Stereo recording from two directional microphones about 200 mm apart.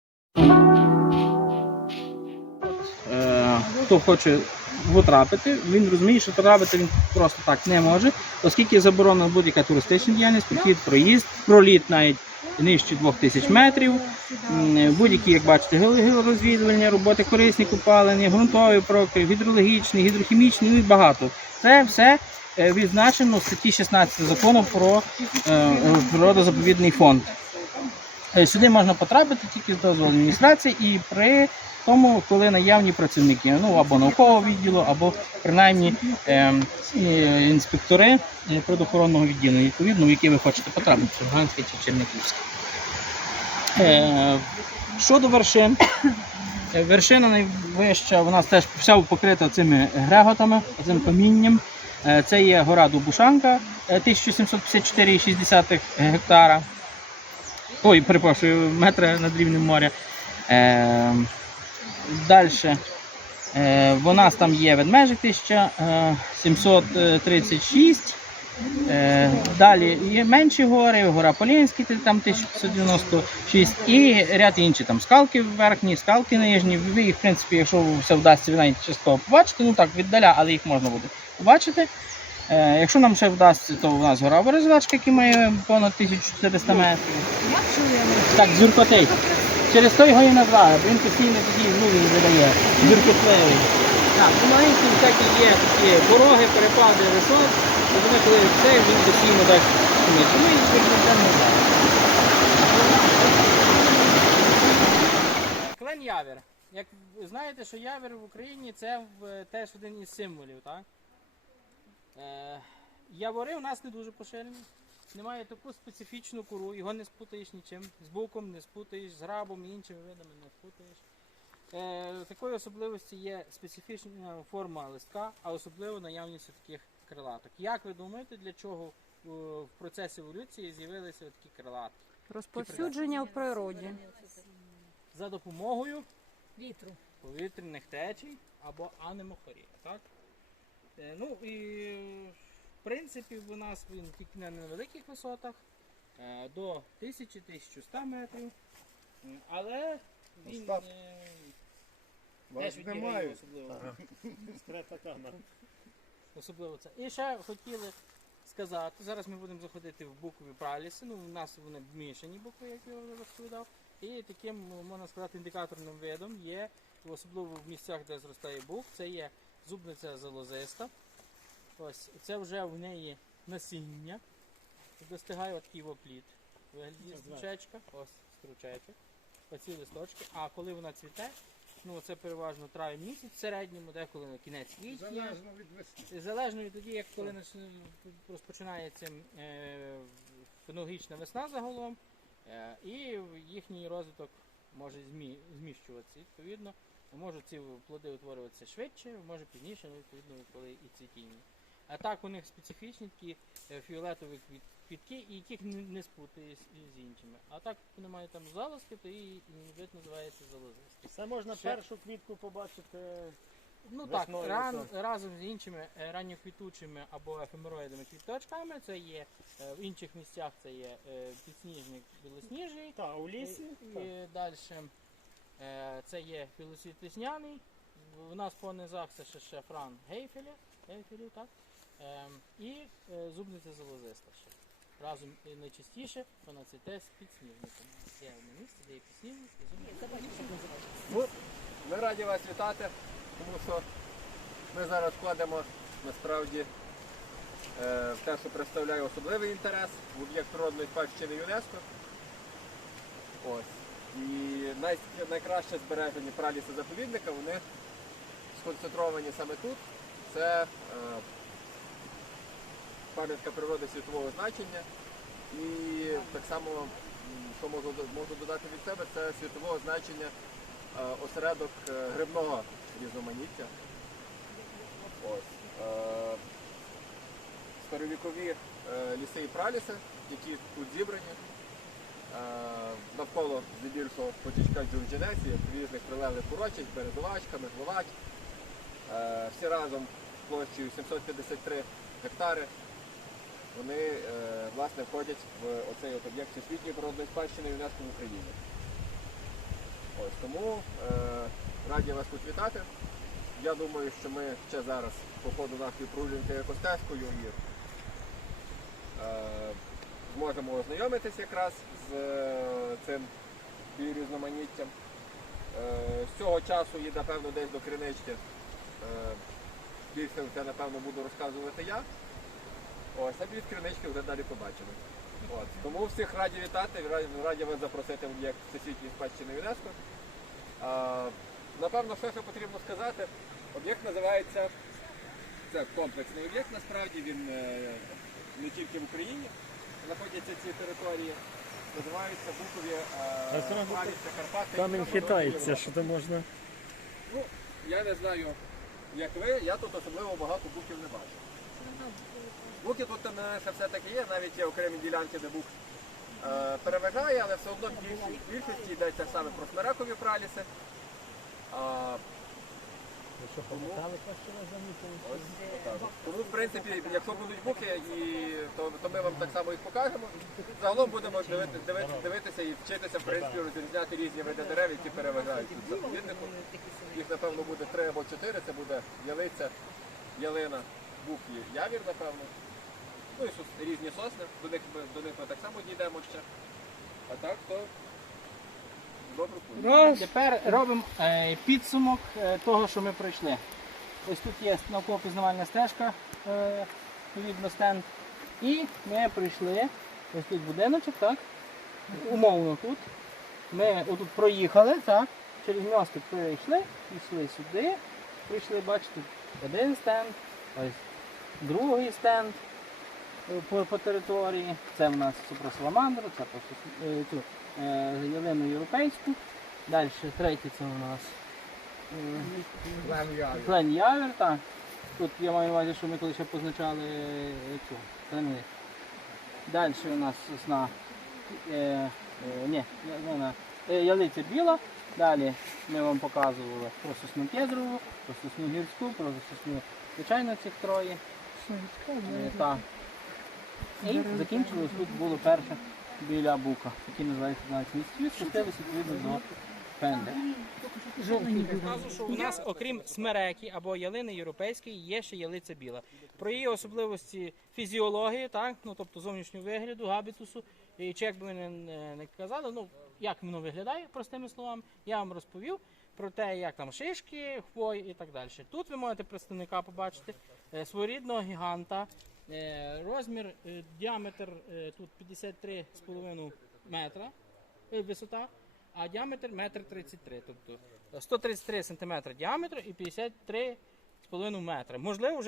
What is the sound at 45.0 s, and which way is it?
Speech, 20° right (ahead or behind).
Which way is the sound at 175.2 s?
10° right (ahead or behind).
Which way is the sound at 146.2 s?
35° right (ahead or behind).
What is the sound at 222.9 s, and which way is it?
Speech, 35° right (ahead or behind).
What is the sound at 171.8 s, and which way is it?
Speech, 10° right (ahead or behind).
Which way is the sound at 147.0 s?
55° right (ahead or behind).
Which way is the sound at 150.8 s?
55° right (ahead or behind).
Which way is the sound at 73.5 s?
10° left (ahead or behind).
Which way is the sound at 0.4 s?
Centre (ahead or behind).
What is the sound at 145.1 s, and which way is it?
Speech, 10° right (ahead or behind).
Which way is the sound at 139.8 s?
40° left (ahead or behind).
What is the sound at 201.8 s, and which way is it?
Speech, 5° right (ahead or behind).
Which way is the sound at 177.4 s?
10° right (ahead or behind).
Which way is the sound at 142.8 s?
40° left (ahead or behind).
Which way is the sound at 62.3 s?
10° left (ahead or behind).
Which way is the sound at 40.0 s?
50° right (ahead or behind).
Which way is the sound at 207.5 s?
5° right (ahead or behind).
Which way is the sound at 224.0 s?
25° left (ahead or behind).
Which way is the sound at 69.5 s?
10° left (ahead or behind).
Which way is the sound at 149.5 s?
40° right (ahead or behind).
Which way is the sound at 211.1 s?
35° right (ahead or behind).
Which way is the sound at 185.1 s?
65° left (ahead or behind).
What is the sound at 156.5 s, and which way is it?
Speech, 20° right (ahead or behind).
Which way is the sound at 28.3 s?
15° left (ahead or behind).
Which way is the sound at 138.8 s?
25° left (ahead or behind).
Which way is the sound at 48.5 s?
5° left (ahead or behind).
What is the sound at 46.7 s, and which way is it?
Speech, 60° right (ahead or behind).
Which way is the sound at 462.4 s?
Centre (ahead or behind).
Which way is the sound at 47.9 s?
30° right (ahead or behind).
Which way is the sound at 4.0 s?
10° left (ahead or behind).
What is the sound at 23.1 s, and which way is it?
Speech, 10° left (ahead or behind).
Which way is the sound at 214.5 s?
15° left (ahead or behind).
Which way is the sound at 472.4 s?
55° left (ahead or behind).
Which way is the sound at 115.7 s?
Centre (ahead or behind).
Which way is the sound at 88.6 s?
25° right (ahead or behind).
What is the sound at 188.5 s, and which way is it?
Speech, 10° right (ahead or behind).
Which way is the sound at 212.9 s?
15° right (ahead or behind).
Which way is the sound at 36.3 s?
5° right (ahead or behind).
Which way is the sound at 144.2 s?
10° left (ahead or behind).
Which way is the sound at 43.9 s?
35° right (ahead or behind).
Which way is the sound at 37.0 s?
15° right (ahead or behind).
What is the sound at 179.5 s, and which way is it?
Speech, 10° right (ahead or behind).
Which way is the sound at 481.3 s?
10° left (ahead or behind).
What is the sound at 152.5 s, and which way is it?
Speech, 40° right (ahead or behind).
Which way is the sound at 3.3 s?
15° left (ahead or behind).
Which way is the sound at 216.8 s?
Centre (ahead or behind).